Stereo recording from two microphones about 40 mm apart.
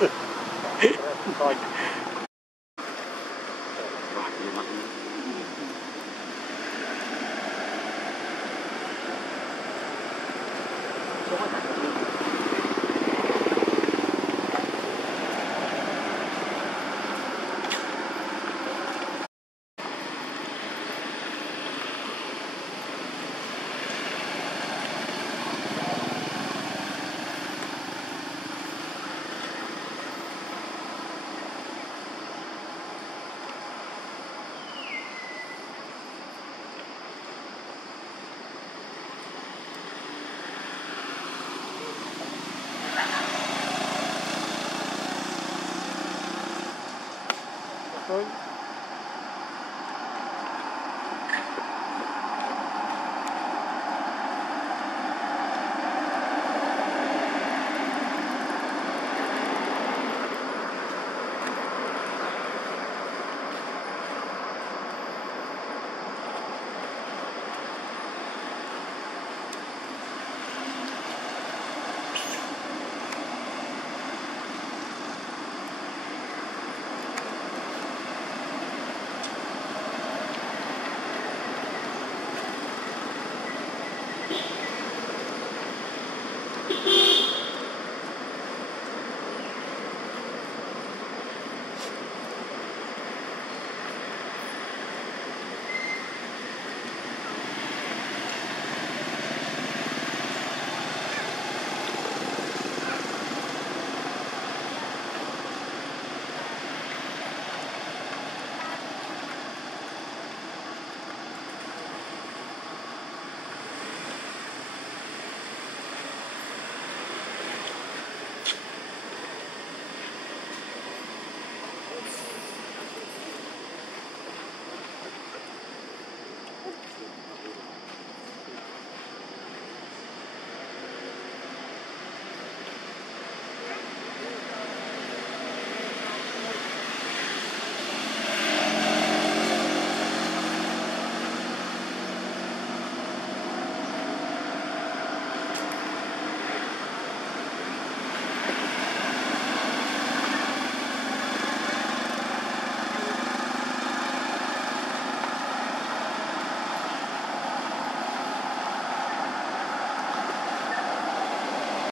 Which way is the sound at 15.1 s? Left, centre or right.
Centre.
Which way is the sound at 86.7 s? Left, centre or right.
Left.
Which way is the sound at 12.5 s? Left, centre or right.
Left.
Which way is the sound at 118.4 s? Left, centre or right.
Right.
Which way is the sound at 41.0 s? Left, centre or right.
Left.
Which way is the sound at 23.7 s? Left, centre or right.
Left.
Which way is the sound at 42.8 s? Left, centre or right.
Centre.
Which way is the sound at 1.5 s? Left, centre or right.
Centre.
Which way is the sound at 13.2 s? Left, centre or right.
Centre.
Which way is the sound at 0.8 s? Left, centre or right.
Centre.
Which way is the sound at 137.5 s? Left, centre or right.
Centre.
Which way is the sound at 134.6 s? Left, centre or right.
Left.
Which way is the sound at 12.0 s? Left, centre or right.
Left.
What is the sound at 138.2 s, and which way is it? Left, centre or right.
Vehicle, left.